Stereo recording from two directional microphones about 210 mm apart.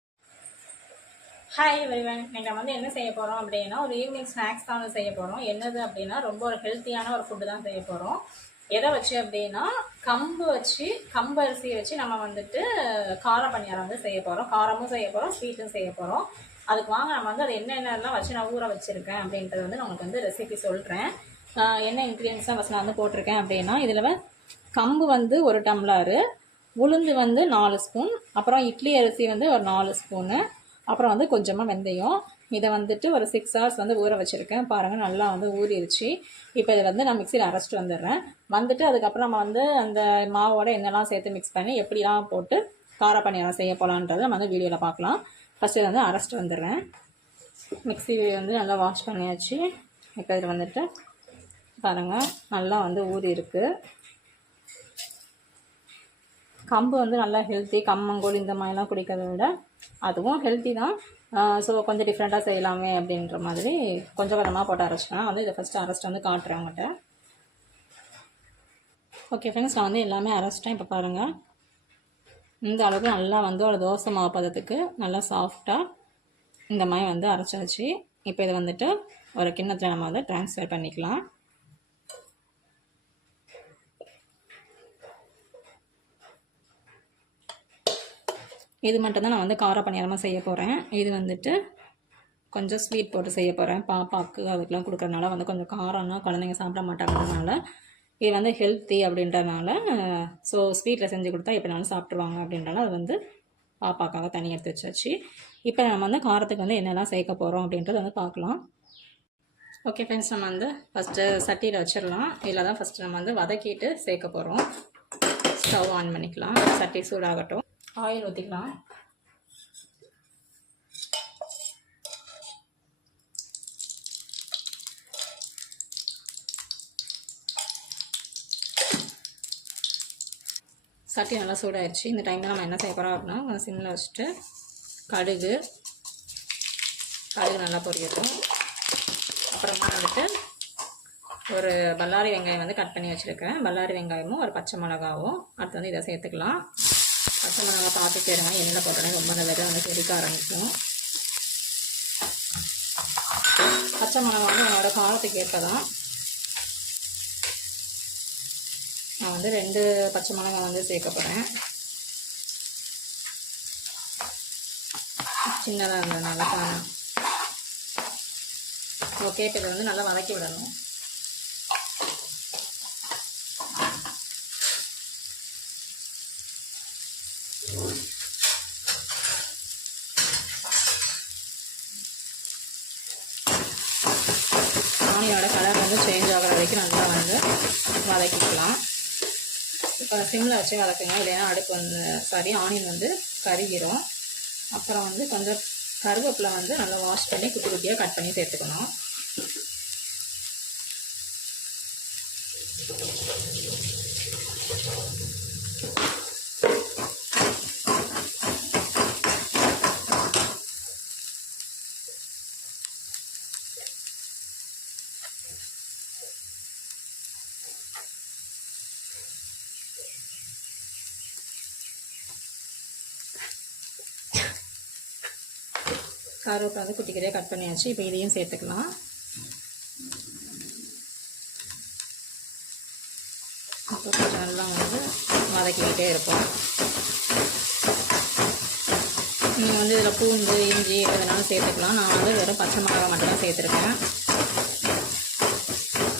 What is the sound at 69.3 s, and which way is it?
Speech, 30° right (ahead or behind).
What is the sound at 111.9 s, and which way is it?
Speech, 40° right (ahead or behind).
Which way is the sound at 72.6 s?
30° right (ahead or behind).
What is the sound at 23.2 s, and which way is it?
Speech, 25° right (ahead or behind).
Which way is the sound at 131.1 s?
50° right (ahead or behind).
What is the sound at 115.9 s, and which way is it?
Speech, 45° right (ahead or behind).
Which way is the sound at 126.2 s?
15° left (ahead or behind).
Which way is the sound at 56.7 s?
10° right (ahead or behind).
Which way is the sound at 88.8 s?
35° right (ahead or behind).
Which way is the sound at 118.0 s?
25° right (ahead or behind).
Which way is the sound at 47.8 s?
15° right (ahead or behind).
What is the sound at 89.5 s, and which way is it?
Speech, 35° right (ahead or behind).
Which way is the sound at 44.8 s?
20° right (ahead or behind).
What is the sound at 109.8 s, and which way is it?
A woman's voice, 45° right (ahead or behind).